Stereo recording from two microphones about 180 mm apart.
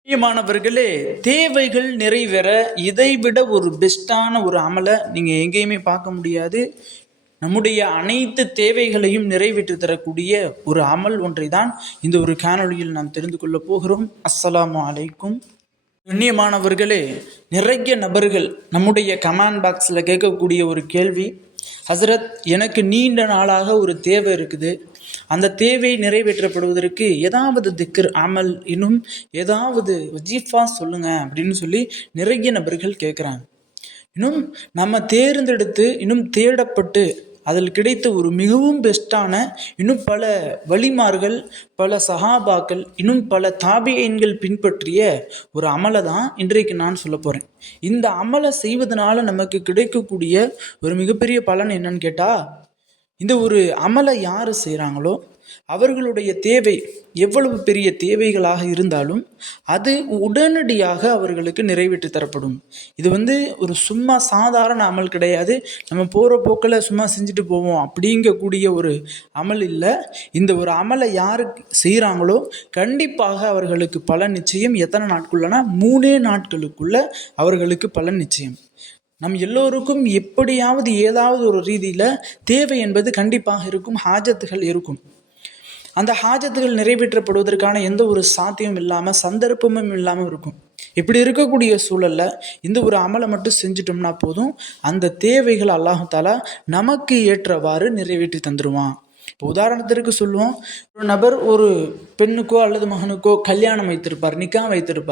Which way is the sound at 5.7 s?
50° right (ahead or behind).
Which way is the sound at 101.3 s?
25° right (ahead or behind).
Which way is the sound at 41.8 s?
25° right (ahead or behind).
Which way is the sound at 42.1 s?
35° right (ahead or behind).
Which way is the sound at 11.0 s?
55° right (ahead or behind).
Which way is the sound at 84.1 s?
45° right (ahead or behind).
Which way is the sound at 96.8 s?
55° right (ahead or behind).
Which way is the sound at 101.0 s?
5° right (ahead or behind).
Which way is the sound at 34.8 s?
40° right (ahead or behind).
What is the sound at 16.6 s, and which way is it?
A man's voice, 45° right (ahead or behind).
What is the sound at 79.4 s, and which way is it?
Speech, 45° right (ahead or behind).